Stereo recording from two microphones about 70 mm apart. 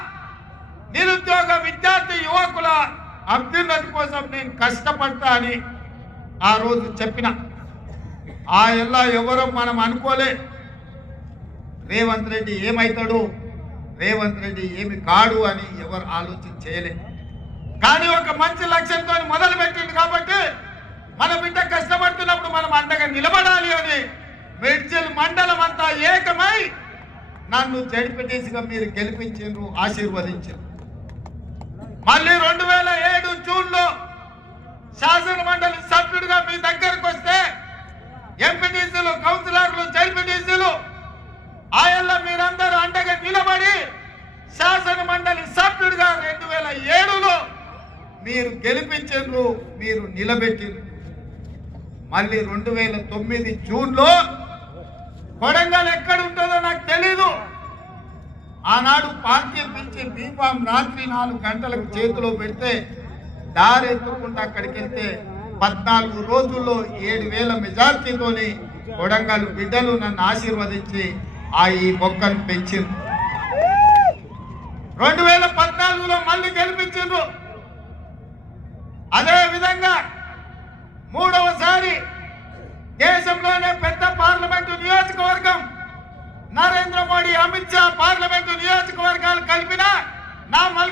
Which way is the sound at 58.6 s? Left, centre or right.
Left.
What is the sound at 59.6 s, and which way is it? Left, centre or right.
A man's voice, centre.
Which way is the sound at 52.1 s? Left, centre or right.
Centre.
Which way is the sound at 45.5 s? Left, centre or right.
Centre.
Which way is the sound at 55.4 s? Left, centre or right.
Centre.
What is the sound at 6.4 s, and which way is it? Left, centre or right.
A man's voice, centre.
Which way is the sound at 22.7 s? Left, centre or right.
Centre.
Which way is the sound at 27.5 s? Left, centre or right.
Centre.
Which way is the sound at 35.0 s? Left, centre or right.
Centre.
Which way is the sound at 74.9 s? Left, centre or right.
Centre.